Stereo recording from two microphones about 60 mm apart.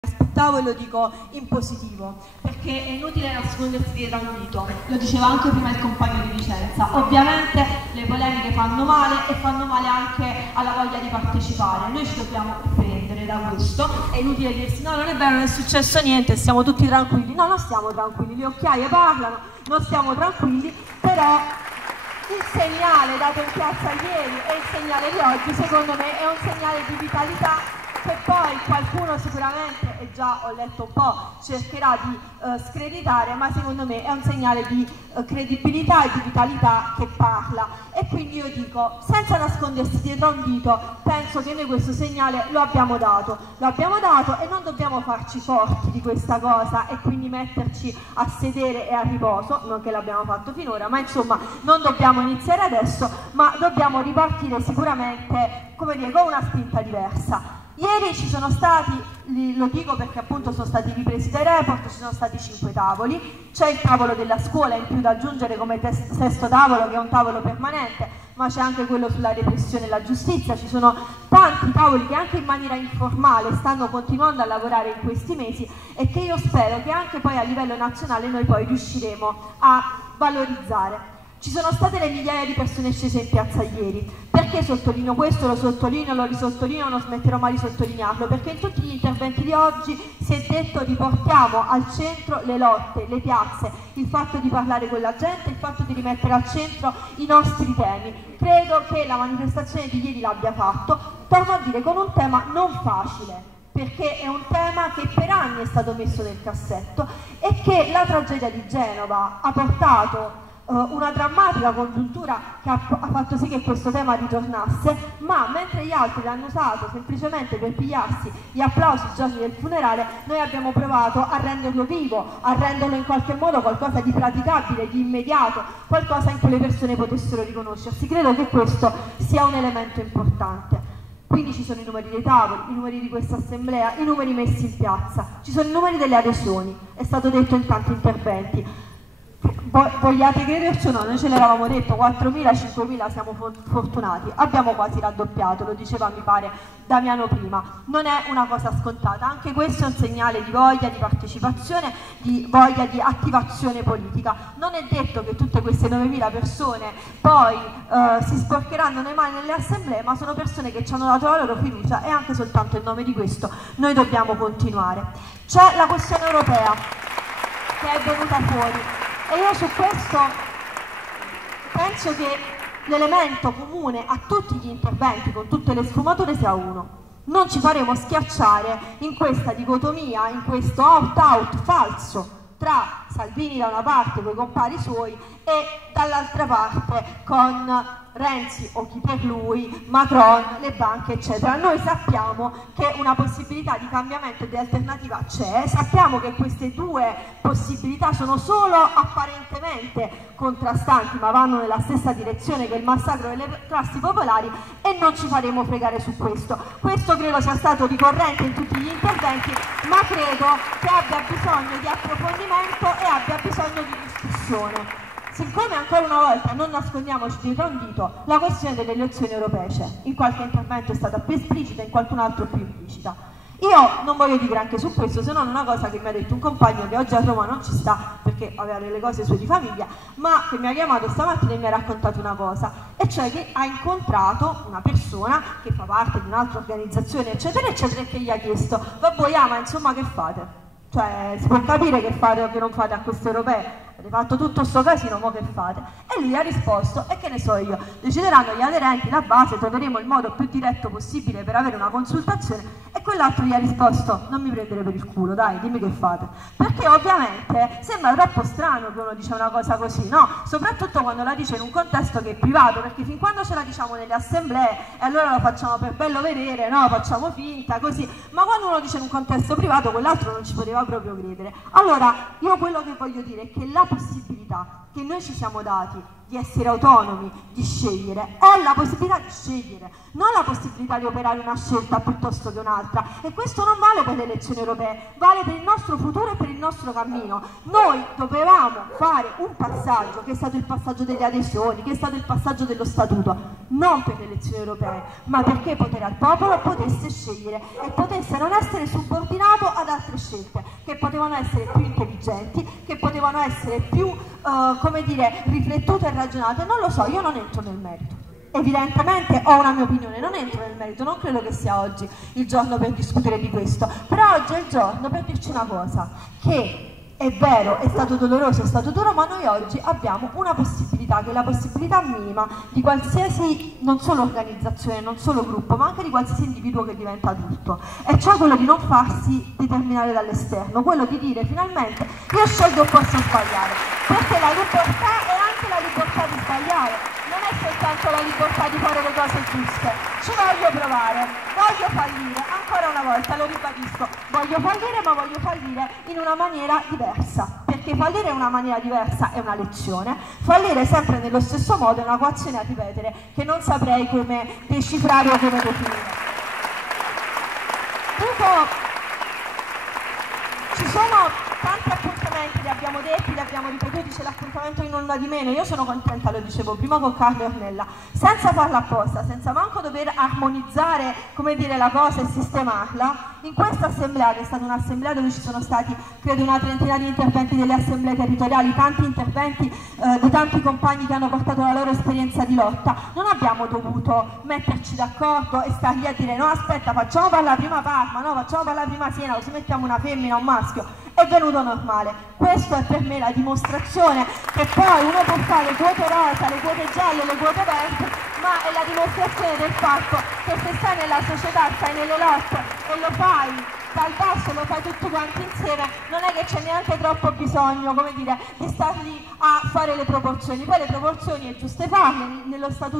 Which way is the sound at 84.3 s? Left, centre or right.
Right.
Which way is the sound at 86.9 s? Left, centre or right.
Centre.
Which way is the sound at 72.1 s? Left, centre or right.
Right.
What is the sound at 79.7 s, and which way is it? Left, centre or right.
A woman's voice, right.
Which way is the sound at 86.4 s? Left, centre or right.
Right.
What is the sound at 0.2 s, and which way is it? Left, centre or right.
A man's voice, right.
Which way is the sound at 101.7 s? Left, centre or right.
Right.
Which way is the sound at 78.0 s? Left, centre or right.
Right.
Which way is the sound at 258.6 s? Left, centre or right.
Right.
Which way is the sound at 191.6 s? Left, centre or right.
Centre.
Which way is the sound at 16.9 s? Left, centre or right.
Right.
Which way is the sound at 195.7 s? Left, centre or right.
Right.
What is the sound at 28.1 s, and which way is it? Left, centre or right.
Music, right.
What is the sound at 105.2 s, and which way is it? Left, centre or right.
Speech, right.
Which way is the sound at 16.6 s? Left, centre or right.
Right.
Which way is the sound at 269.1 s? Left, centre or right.
Right.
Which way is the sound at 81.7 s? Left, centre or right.
Right.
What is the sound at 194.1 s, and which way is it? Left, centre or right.
Speech, right.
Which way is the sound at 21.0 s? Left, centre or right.
Right.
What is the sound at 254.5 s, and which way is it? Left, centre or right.
A man's voice, centre.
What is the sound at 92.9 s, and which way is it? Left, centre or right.
A woman's voice, centre.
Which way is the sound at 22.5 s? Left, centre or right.
Right.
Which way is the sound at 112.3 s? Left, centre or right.
Centre.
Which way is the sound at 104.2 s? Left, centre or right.
Right.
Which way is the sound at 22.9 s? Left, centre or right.
Right.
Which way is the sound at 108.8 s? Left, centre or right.
Right.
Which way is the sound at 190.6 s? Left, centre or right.
Centre.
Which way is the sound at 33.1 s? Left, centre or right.
Right.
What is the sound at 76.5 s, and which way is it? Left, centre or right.
Speech, right.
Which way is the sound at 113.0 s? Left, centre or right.
Centre.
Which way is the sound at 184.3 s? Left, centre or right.
Centre.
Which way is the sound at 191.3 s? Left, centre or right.
Right.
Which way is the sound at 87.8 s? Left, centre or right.
Right.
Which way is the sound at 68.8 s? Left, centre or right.
Centre.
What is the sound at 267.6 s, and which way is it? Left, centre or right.
Speech, centre.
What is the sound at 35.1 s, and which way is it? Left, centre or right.
Music, right.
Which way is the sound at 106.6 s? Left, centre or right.
Right.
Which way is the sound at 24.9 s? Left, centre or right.
Right.